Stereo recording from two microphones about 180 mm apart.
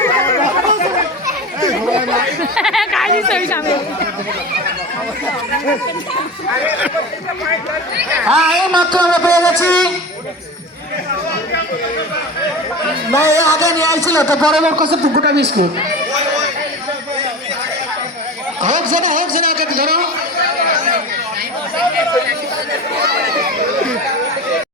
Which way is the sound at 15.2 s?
65° right (ahead or behind).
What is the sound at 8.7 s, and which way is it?
A man's voice, 25° right (ahead or behind).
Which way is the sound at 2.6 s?
Centre (ahead or behind).